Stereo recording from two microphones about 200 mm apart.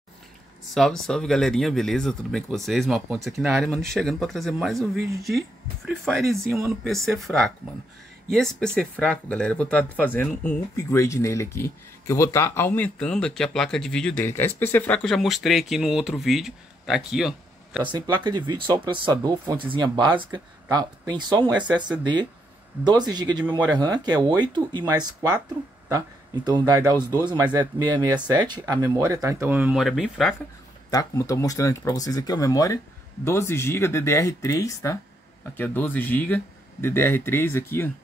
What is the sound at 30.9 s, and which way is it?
Speech, 15° left (ahead or behind).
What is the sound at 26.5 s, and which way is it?
Speech, 20° right (ahead or behind).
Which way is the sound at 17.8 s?
20° right (ahead or behind).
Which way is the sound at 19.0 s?
20° right (ahead or behind).